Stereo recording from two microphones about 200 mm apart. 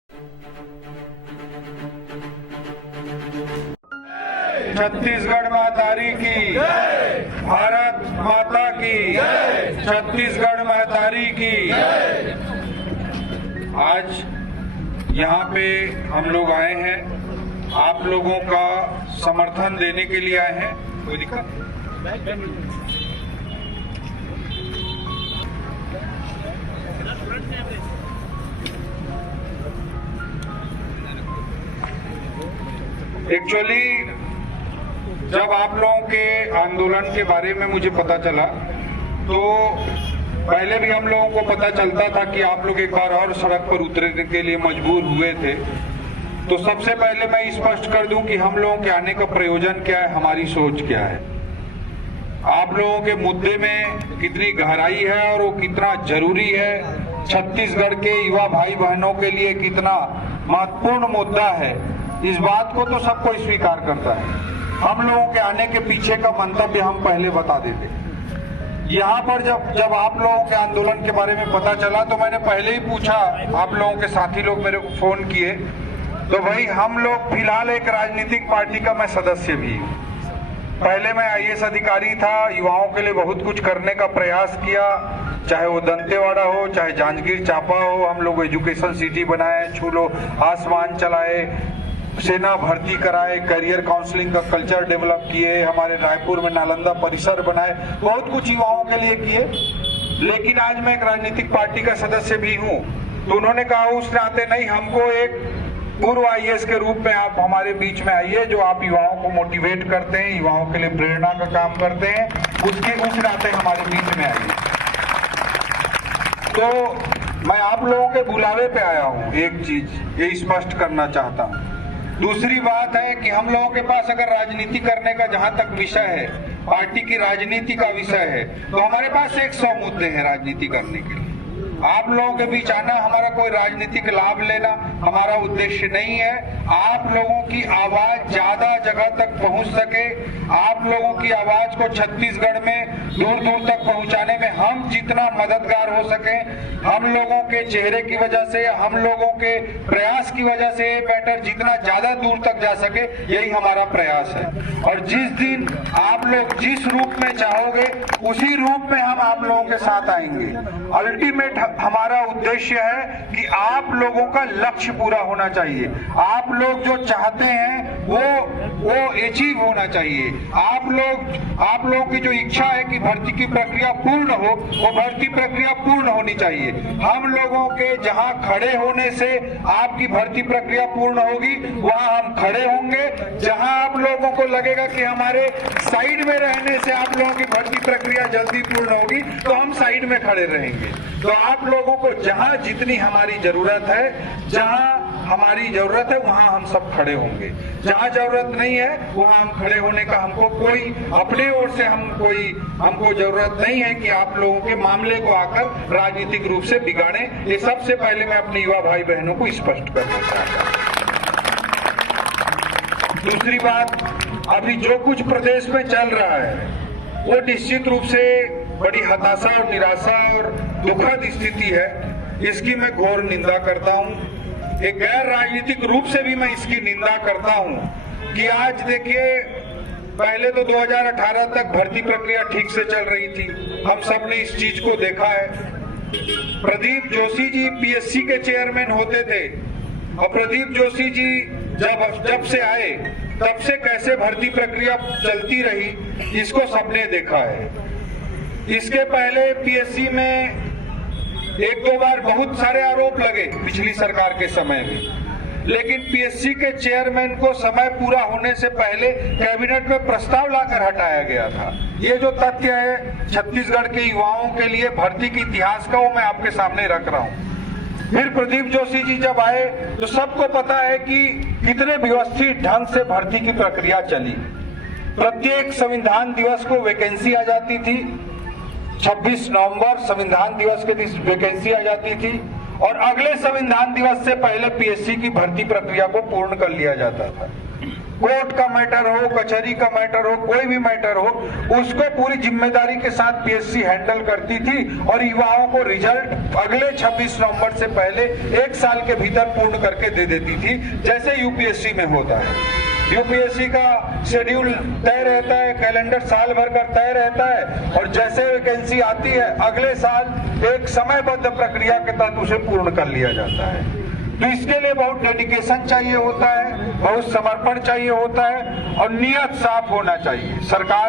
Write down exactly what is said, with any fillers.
छत्तीसगढ़ महतारी की भारत माता की छत्तीसगढ़ महतारी की। आज यहाँ पे हम लोग आए हैं, आप लोगों का समर्थन देने के लिए आए हैं। कोई दिक्कत? एक्चुअली जब आप लोगों के आंदोलन के बारे में मुझे पता चला तो पहले भी हम लोगों को पता चलता था कि आप लोग एक बार और सड़क पर उतरने के लिए मजबूर हुए थे। तो सबसे पहले मैं स्पष्ट कर दूं कि हम लोगों के आने का प्रयोजन क्या है, हमारी सोच क्या है, आप लोगों के मुद्दे में कितनी गहराई है और वो कितना जरूरी है, छत्तीसगढ़ के युवा भाई बहनों के लिए कितना महत्वपूर्ण मुद्दा है, इस बात को तो सबको स्वीकार करता है। हम लोगों के आने के पीछे का मंतव्य हम पहले बता देते। यहाँ पर जब जब आप लोगों के आंदोलन के बारे में पता चला तो मैंने पहले ही पूछा, आप लोगों के साथी लोग मेरे को फोन किए, तो भाई हम लोग फिलहाल एक राजनीतिक पार्टी का मैं सदस्य भी हूँ। पहले मैं आई ए एस अधिकारी था, युवाओं के लिए बहुत कुछ करने का प्रयास किया, चाहे वो दंतेवाड़ा हो, चाहे जांजगीर चांपा हो, हम लोग एजुकेशन सिटी बनाए, छूलो आसमान चलाए, सेना भर्ती कराए, करियर काउंसलिंग का कल्चर डेवलप किए, हमारे रायपुर में नालंदा परिसर बनाए, बहुत कुछ युवाओं के लिए किए। लेकिन आज मैं एक राजनीतिक पार्टी का सदस्य भी हूँ, तो उन्होंने कहा उस नाते नहीं, हमको एक पूर्व आई ए एस के रूप में आप हमारे बीच में आइए, जो आप युवाओं को मोटिवेट करते हैं, युवाओं के लिए प्रेरणा का काम करते हैं, उसके उस नाते हमारे बीच में आइए। तो मैं आप लोगों के बुलावे पे आया हूँ, एक चीज ये स्पष्ट करना चाहता हूँ। दूसरी बात है कि हम लोगों के पास अगर राजनीति करने का जहां तक विषय है, पार्टी की राजनीति का विषय है, तो हमारे पास एक सौ मुद्दे हैं राजनीति करने के लिए। आप लोगों के बीच आना हमारा कोई राजनीतिक लाभ लेना हमारा उद्देश्य नहीं है। आप लोगों की आवाज ज्यादा जगह तक पहुंच सके, आप लोगों की आवाज को छत्तीसगढ़ में दूर दूर तक पहुंचाने में हम जितना मददगार हो सके, हम लोगों के चेहरे की वजह से, हम लोगों के प्रयास की वजह से मैटर जितना ज्यादा दूर तक जा सके, यही हमारा प्रयास है। और जिस दिन आप लोग जिस रूप में चाहोगे उसी रूप में हम आप लोगों के साथ आएंगे। अल्टीमेट हमारा उद्देश्य है कि आप लोगों का लक्ष्य पूरा होना चाहिए, आप लोग जो चाहते हैं वो वो अचीव होना चाहिए। आप लोग आप लोगों की जो इच्छा है कि भर्ती की प्रक्रिया पूर्ण हो, वो भर्ती प्रक्रिया पूर्ण होनी चाहिए। हम लोगों के जहां खड़े होने से आपकी भर्ती प्रक्रिया पूर्ण होगी, वहां हम खड़े होंगे। जहां आप लोगों को लगेगा कि हमारे साइड में रहने से आप लोगों की भर्ती प्रक्रिया जल्दी पूर्ण होगी, तो हम साइड में खड़े रहेंगे। तो आप लोगों को जहां जितनी हमारी जरूरत है, जहां हमारी जरूरत है वहां हम सब खड़े होंगे। जहां जरूरत नहीं है वहां हम खड़े होने का हमको कोई अपने ओर से हम कोई हमको जरूरत नहीं है कि आप लोगों के मामले को आकर राजनीतिक रूप से बिगाड़ें। ये सबसे पहले मैं अपने युवा भाई बहनों को स्पष्ट करना चाहता हूं। दूसरी बात, अभी जो कुछ प्रदेश में चल रहा है वो निश्चित रूप से बड़ी हताशा और निराशा और दुखद स्थिति है। इसकी मैं घोर निंदा करता हूं। एक गैर राजनीतिक रूप से भी मैं इसकी निंदा करता हूं कि आज देखिए, पहले तो दो हज़ार अठारह तक भर्ती प्रक्रिया ठीक से चल रही थी, हम सब ने इस चीज को देखा है। प्रदीप जोशी जी पीएससी के चेयरमैन होते थे और प्रदीप जोशी जी जब जब से आए तब से कैसे भर्ती प्रक्रिया चलती रही, इसको सबने देखा है। इसके पहले पीएससी में एक दो बार बहुत सारे आरोप लगे पिछली सरकार के समय में, लेकिन पीएससी के चेयरमैन को समय पूरा होने से पहले कैबिनेट में प्रस्ताव लाकर हटाया गया था। ये जो तथ्य है छत्तीसगढ़ के युवाओं के लिए भर्ती के इतिहास का, वो मैं आपके सामने रख रहा हूँ। फिर प्रदीप जोशी जी जब आए तो सबको पता है कि कितने व्यवस्थित ढंग से भर्ती की प्रक्रिया चली। प्रत्येक संविधान दिवस को वैकेंसी आ जाती थी। छब्बीस नवंबर संविधान दिवस के दिन वैकेंसी आ जाती थी और अगले संविधान दिवस से पहले पीएससी की भर्ती प्रक्रिया को पूर्ण कर लिया जाता था। कोर्ट का मैटर हो, कचहरी का मैटर हो, कोई भी मैटर हो, उसको पूरी जिम्मेदारी के साथ पीएससी हैंडल करती थी और युवाओं को रिजल्ट अगले छब्बीस नवंबर से पहले एक साल के भीतर पूर्ण करके दे देती थी, जैसे यूपीएससी में होता है। यूपीएससी का शेड्यूल तय रहता है, कैलेंडर साल भर का तय रहता है और जैसे वैकेंसी आती है अगले साल एक समयबद्ध प्रक्रिया के तहत उसे पूर्ण कर लिया जाता है। तो इसके लिए बहुत डेडिकेशन चाहिए होता है, बहुत समर्पण चाहिए होता है और नियत साफ होना चाहिए। सरकार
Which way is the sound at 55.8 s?
55° right (ahead or behind).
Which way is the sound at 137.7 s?
60° right (ahead or behind).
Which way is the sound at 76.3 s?
5° left (ahead or behind).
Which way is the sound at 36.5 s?
55° right (ahead or behind).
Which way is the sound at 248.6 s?
45° right (ahead or behind).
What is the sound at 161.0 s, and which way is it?
A man's voice, 10° right (ahead or behind).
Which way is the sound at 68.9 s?
10° right (ahead or behind).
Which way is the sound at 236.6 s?
50° right (ahead or behind).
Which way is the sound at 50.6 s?
55° right (ahead or behind).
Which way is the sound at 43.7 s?
65° right (ahead or behind).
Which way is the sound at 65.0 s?
15° right (ahead or behind).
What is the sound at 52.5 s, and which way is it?
A man's voice, 50° right (ahead or behind).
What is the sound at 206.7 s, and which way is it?
A man's voice, 50° right (ahead or behind).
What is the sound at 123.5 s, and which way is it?
A man's voice, 60° right (ahead or behind).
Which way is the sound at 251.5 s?
50° right (ahead or behind).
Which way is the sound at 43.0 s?
45° right (ahead or behind).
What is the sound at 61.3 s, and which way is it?
A man's voice, 15° right (ahead or behind).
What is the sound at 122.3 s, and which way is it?
A man's voice, 20° right (ahead or behind).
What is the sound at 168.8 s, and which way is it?
A man's voice, 55° right (ahead or behind).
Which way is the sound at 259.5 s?
25° right (ahead or behind).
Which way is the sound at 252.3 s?
50° right (ahead or behind).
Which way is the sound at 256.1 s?
55° right (ahead or behind).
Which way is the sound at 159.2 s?
25° right (ahead or behind).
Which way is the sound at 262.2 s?
15° right (ahead or behind).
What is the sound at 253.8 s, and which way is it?
A man's voice, 60° right (ahead or behind).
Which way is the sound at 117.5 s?
20° left (ahead or behind).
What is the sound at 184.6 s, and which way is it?
A man's voice, 55° right (ahead or behind).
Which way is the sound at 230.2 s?
50° right (ahead or behind).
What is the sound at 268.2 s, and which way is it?
A man's voice, 10° left (ahead or behind).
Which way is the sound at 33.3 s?
55° right (ahead or behind).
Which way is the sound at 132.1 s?
60° right (ahead or behind).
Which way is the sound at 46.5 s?
60° right (ahead or behind).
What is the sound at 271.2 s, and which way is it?
A man's voice, 20° left (ahead or behind).